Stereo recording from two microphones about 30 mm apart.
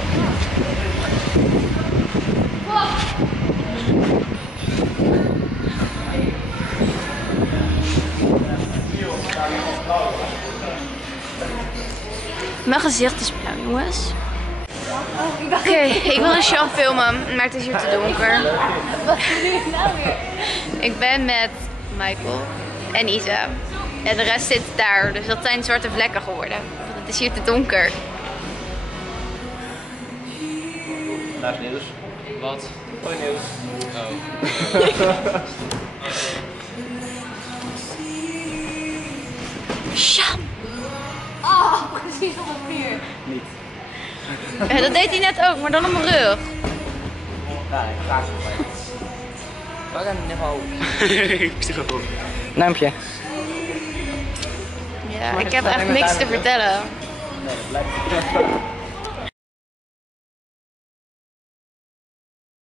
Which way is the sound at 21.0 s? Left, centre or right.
Left.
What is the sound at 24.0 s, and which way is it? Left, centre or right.
A woman's voice, left.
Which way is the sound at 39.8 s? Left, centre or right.
Right.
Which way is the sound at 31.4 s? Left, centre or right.
Right.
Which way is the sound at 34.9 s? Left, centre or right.
Centre.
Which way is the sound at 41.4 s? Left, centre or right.
Left.